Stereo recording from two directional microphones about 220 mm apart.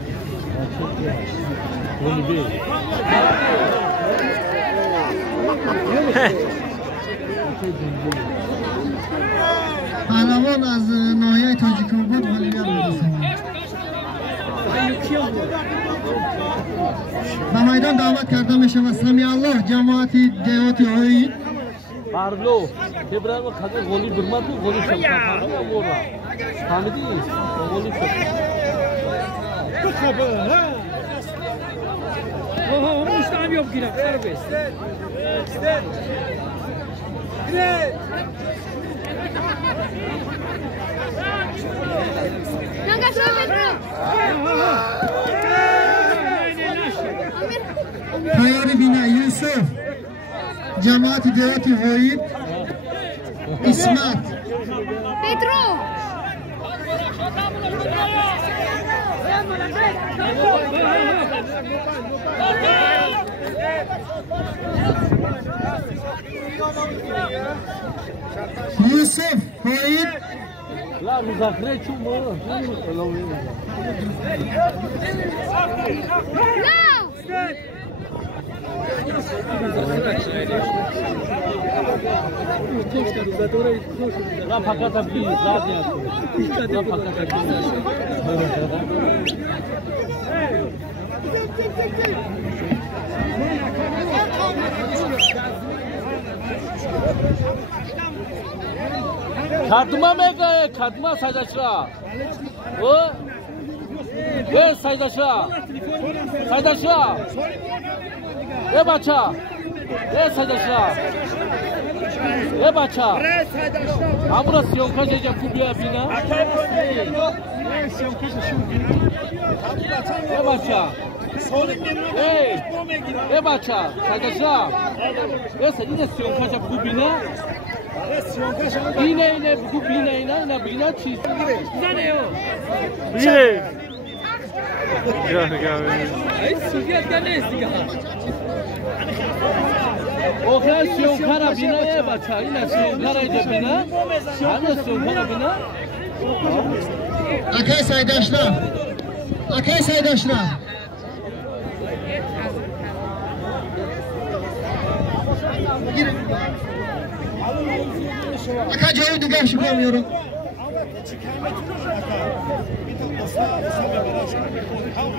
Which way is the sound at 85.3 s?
30° right (ahead or behind).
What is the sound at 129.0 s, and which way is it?
A man's voice, 25° left (ahead or behind).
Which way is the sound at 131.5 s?
45° right (ahead or behind).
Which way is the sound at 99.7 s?
20° left (ahead or behind).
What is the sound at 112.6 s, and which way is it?
A man's voice, 20° left (ahead or behind).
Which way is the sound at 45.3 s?
50° left (ahead or behind).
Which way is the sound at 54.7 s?
35° left (ahead or behind).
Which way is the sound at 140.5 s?
35° left (ahead or behind).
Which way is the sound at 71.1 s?
20° left (ahead or behind).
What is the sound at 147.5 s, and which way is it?
A man's voice, 25° right (ahead or behind).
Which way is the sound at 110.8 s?
50° right (ahead or behind).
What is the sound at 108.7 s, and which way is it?
A man's voice, 20° left (ahead or behind).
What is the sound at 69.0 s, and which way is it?
A man's voice, 15° right (ahead or behind).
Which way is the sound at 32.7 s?
45° right (ahead or behind).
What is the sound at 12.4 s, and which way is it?
Music, 30° left (ahead or behind).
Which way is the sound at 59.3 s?
50° left (ahead or behind).